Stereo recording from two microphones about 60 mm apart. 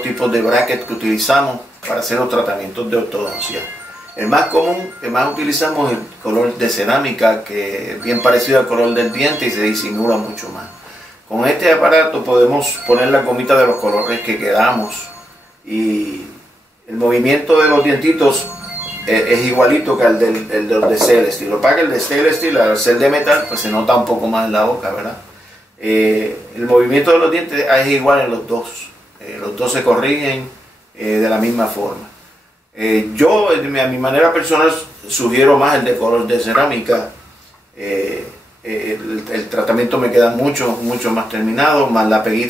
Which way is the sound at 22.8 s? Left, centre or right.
Centre.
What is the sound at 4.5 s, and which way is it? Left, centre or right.
Speech, right.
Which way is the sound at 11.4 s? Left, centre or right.
Centre.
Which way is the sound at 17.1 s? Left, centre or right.
Centre.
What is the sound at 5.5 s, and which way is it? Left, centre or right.
A man's voice, centre.